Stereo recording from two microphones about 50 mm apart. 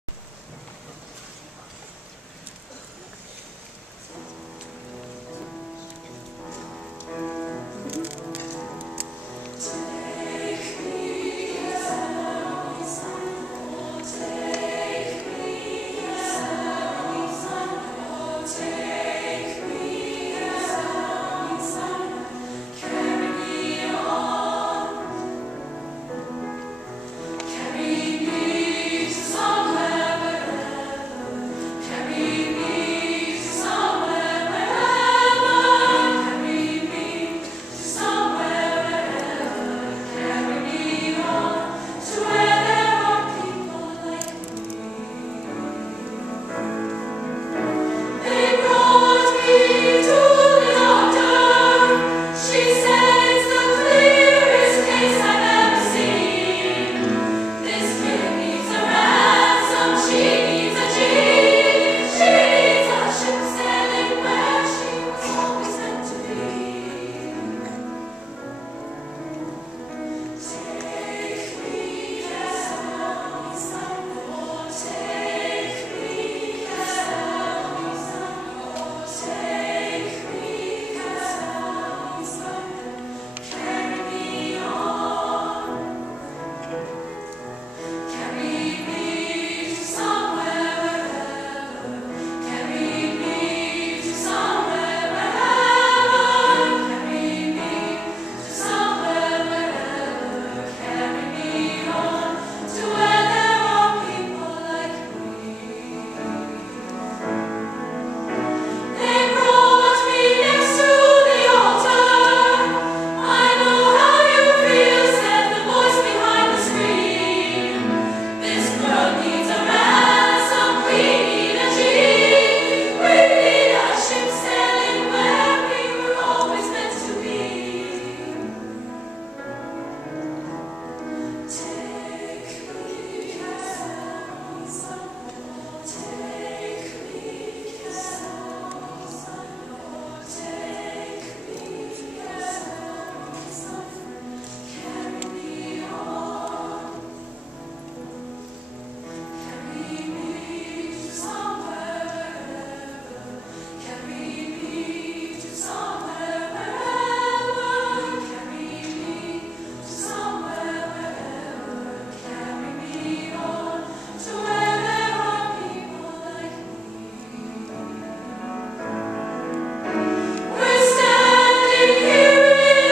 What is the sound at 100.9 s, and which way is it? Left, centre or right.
Music, centre.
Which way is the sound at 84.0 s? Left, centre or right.
Centre.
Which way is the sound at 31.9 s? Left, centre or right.
Centre.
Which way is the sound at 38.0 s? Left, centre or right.
Centre.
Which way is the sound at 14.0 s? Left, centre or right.
Centre.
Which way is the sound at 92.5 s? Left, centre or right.
Centre.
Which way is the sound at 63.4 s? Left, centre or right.
Centre.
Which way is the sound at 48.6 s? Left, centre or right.
Centre.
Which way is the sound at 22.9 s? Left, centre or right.
Centre.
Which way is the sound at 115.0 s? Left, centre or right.
Centre.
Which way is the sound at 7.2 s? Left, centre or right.
Centre.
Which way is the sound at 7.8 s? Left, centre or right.
Right.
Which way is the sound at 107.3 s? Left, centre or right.
Centre.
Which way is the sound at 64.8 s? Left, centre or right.
Centre.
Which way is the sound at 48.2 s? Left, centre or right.
Centre.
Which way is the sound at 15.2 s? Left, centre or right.
Centre.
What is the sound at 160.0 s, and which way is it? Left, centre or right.
Choir, centre.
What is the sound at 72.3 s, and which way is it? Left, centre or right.
Music, centre.